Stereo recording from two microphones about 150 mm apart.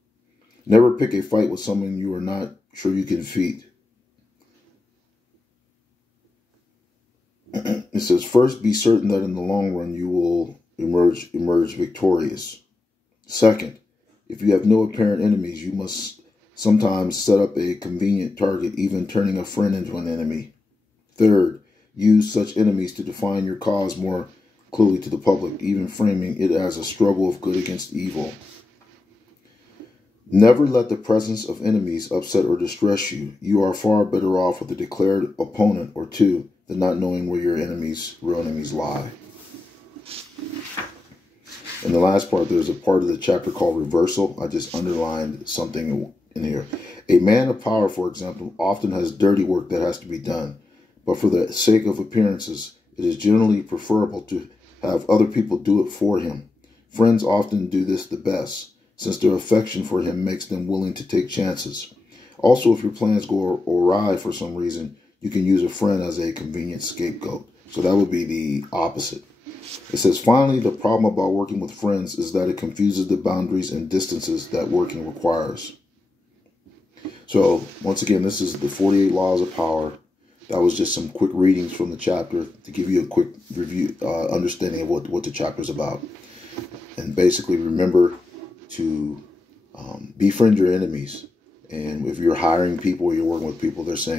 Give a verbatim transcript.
Never pick a fight with someone you are not sure you can defeat. It says, first, be certain that in the long run you will emerge, emerge victorious. Second, if you have no apparent enemies, you must sometimes set up a convenient target, even turning a friend into an enemy. Third, use such enemies to define your cause more clearly to the public, even framing it as a struggle of good against evil. Never let the presence of enemies upset or distress you. You are far better off with a declared opponent or two than not knowing where your enemies, real enemies lie. In the last part, there's a part of the chapter called reversal. I just underlined something in here. A man of power, for example, often has dirty work that has to be done. But for the sake of appearances, it is generally preferable to have other people do it for him. Friends often do this the best, since their affection for him makes them willing to take chances. Also, if your plans go awry for some reason, you can use a friend as a convenient scapegoat. So that would be the opposite. It says, finally, the problem about working with friends is that it confuses the boundaries and distances that working requires. So, once again, this is the forty-eight Laws of Power. That was just some quick readings from the chapter to give you a quick review, uh, understanding of what, what the chapter is about. And basically, remember to um, befriend your enemies. And if you're hiring people or you're working with people, they're saying,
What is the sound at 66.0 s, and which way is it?
Speech, 25° left (ahead or behind).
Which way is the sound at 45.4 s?
30° left (ahead or behind).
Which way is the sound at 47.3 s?
25° left (ahead or behind).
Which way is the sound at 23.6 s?
25° left (ahead or behind).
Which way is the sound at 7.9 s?
25° left (ahead or behind).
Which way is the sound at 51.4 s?
20° left (ahead or behind).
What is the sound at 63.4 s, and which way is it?
Speech, centre (ahead or behind).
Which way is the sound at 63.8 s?
25° left (ahead or behind).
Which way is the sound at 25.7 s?
25° left (ahead or behind).